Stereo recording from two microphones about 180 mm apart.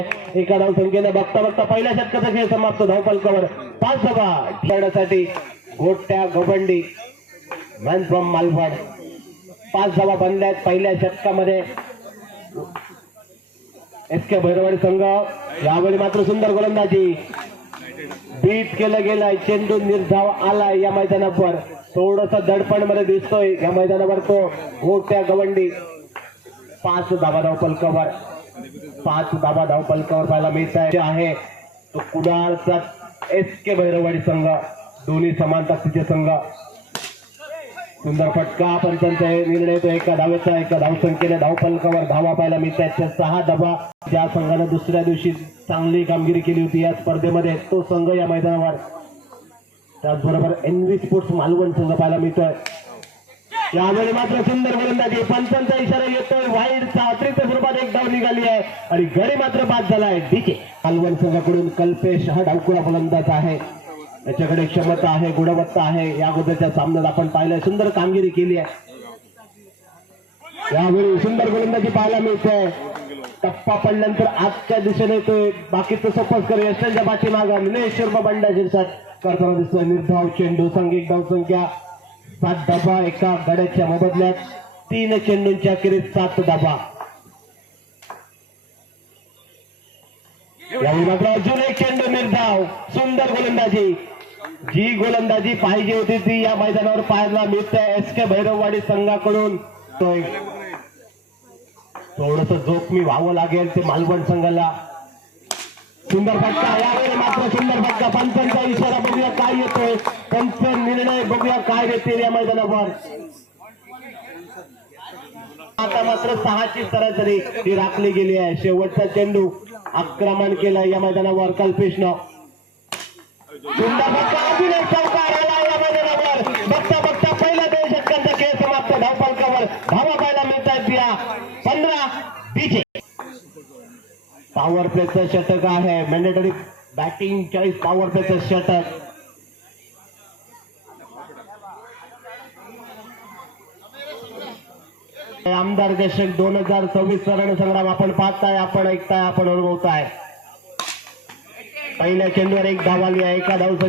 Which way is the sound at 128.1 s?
35° right (ahead or behind).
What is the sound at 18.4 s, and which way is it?
A man's voice, 35° right (ahead or behind).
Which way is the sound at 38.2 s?
35° right (ahead or behind).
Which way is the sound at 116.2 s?
40° right (ahead or behind).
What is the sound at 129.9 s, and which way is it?
Chopping, 35° right (ahead or behind).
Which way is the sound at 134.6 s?
40° right (ahead or behind).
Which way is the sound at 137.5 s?
40° right (ahead or behind).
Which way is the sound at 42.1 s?
35° right (ahead or behind).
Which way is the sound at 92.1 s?
40° right (ahead or behind).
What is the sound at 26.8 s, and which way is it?
A man's voice, 40° right (ahead or behind).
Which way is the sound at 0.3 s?
35° right (ahead or behind).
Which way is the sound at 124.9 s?
35° right (ahead or behind).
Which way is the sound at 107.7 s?
40° right (ahead or behind).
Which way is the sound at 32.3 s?
35° right (ahead or behind).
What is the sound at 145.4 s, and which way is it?
A man's voice, 35° right (ahead or behind).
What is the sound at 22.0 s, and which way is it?
A man's voice, 35° right (ahead or behind).